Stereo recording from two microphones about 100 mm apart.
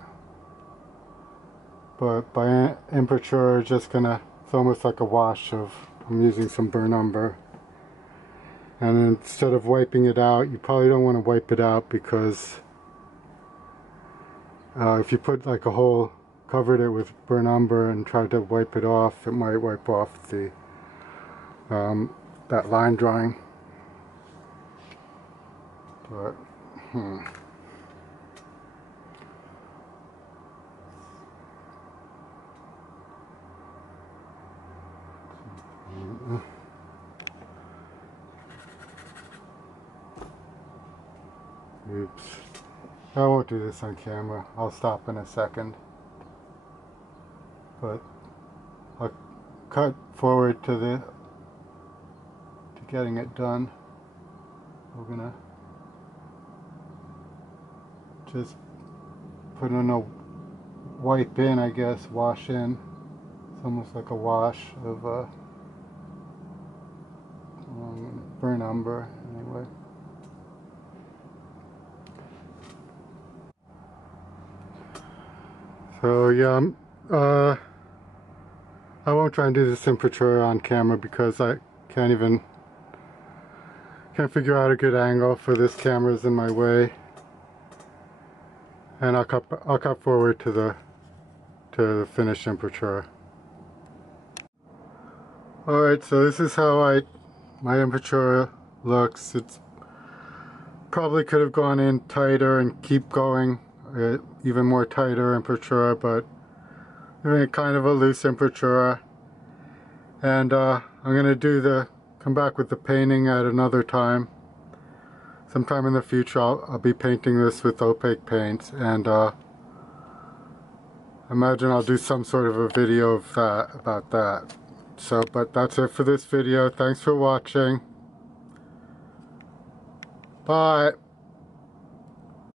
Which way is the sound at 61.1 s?
10° right (ahead or behind).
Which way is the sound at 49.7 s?
Centre (ahead or behind).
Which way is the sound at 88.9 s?
5° right (ahead or behind).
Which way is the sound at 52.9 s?
10° right (ahead or behind).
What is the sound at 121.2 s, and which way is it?
Speech, 5° right (ahead or behind).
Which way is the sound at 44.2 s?
Centre (ahead or behind).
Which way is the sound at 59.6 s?
10° right (ahead or behind).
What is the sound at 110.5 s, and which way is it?
Speech, 5° right (ahead or behind).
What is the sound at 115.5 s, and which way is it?
Speech, 5° right (ahead or behind).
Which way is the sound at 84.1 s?
5° right (ahead or behind).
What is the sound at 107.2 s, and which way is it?
Speech, 5° right (ahead or behind).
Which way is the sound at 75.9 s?
20° left (ahead or behind).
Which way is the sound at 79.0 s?
Centre (ahead or behind).